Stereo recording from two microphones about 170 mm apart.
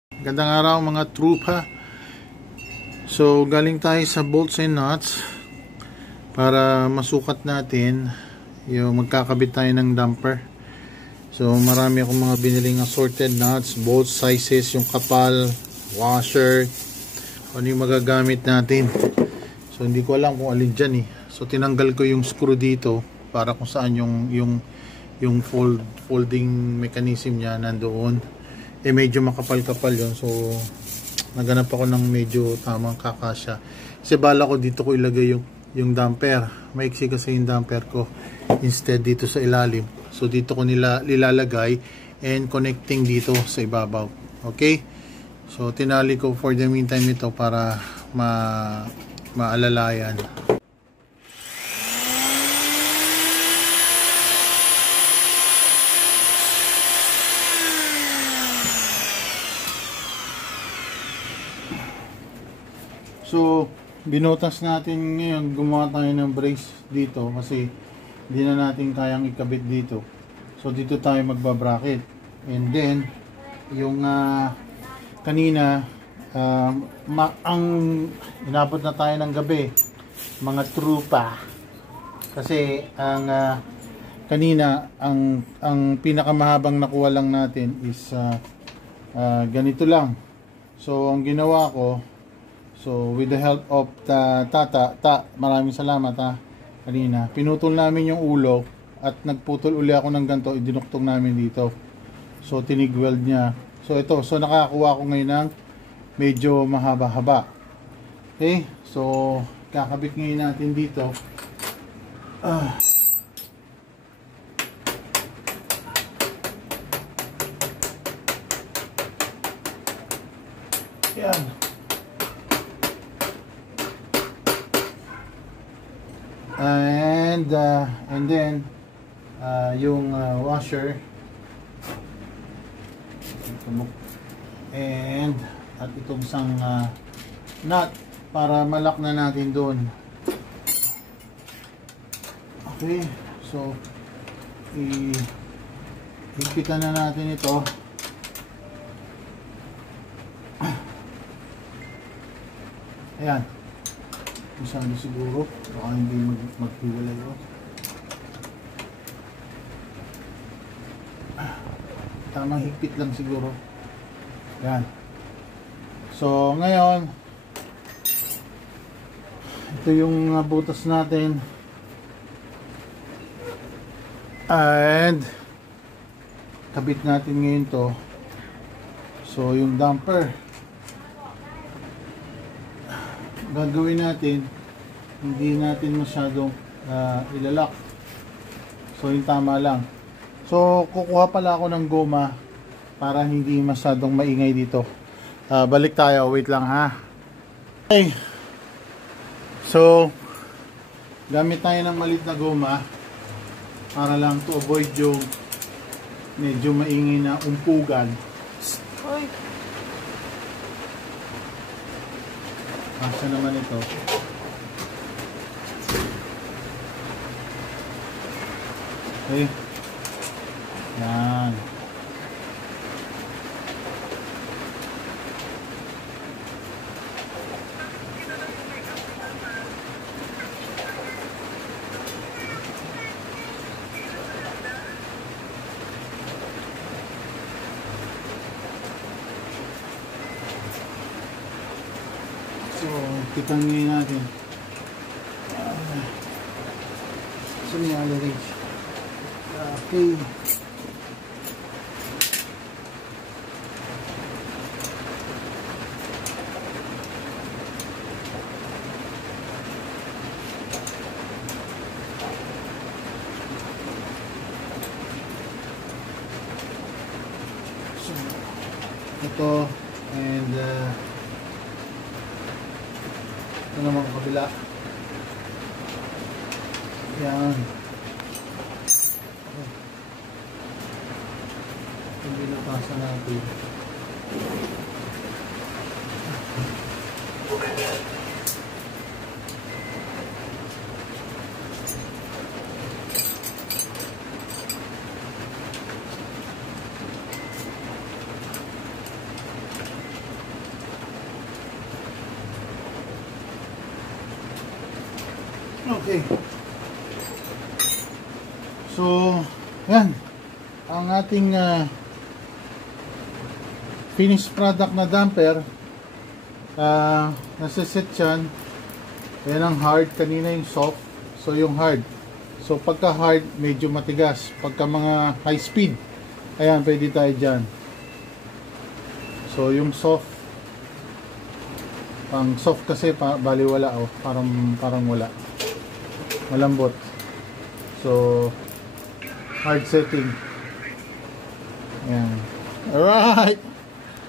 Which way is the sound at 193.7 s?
15° left (ahead or behind).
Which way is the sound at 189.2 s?
30° left (ahead or behind).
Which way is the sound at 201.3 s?
35° left (ahead or behind).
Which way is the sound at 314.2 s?
35° left (ahead or behind).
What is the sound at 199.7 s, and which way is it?
Speech, 10° left (ahead or behind).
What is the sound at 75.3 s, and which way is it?
Speech, 45° left (ahead or behind).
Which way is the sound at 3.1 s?
10° left (ahead or behind).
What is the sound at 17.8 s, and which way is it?
Speech, centre (ahead or behind).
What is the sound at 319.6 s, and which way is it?
Speech, 25° left (ahead or behind).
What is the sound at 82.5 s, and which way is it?
A man's voice, 5° right (ahead or behind).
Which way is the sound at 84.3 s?
45° left (ahead or behind).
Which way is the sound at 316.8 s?
25° left (ahead or behind).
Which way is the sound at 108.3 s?
35° left (ahead or behind).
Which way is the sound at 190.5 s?
15° left (ahead or behind).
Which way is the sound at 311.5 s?
25° left (ahead or behind).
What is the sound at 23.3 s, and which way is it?
A man's voice, centre (ahead or behind).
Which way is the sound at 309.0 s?
30° left (ahead or behind).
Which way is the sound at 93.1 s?
45° left (ahead or behind).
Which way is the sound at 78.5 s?
Centre (ahead or behind).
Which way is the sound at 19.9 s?
20° left (ahead or behind).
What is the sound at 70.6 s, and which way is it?
Speech, 40° left (ahead or behind).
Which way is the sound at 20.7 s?
5° left (ahead or behind).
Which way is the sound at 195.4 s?
30° left (ahead or behind).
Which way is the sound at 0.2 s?
15° left (ahead or behind).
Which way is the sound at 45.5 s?
5° right (ahead or behind).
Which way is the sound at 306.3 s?
25° right (ahead or behind).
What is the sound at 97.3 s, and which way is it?
Speech, 45° left (ahead or behind).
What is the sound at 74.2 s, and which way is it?
Speech, 35° left (ahead or behind).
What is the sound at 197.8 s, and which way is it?
Speech, 40° left (ahead or behind).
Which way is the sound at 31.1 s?
Centre (ahead or behind).